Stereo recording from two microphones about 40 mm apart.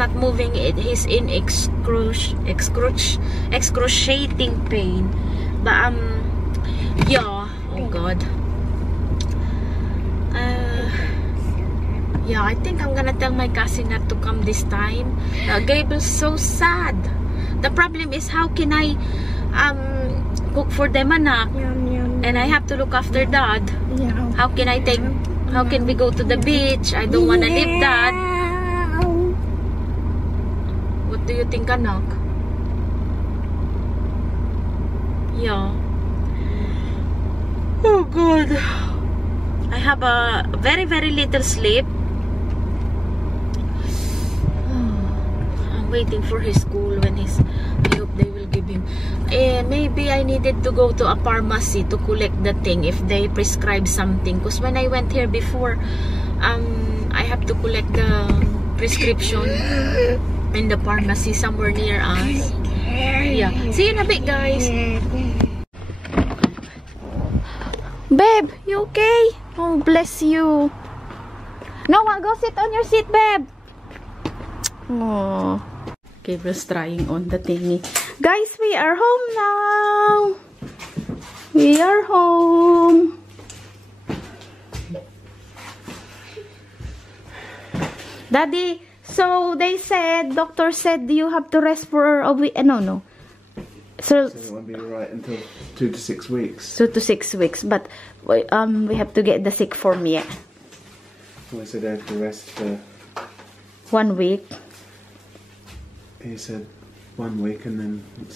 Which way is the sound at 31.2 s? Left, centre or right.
Centre.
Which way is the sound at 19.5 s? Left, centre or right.
Centre.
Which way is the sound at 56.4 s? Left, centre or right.
Centre.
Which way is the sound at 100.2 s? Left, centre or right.
Centre.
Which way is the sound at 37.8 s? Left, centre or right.
Centre.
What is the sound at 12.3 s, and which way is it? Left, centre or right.
Speech, centre.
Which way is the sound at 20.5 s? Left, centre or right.
Centre.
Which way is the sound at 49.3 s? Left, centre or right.
Centre.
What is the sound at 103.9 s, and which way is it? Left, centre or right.
A woman's voice, left.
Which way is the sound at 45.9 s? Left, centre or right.
Centre.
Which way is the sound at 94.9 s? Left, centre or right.
Centre.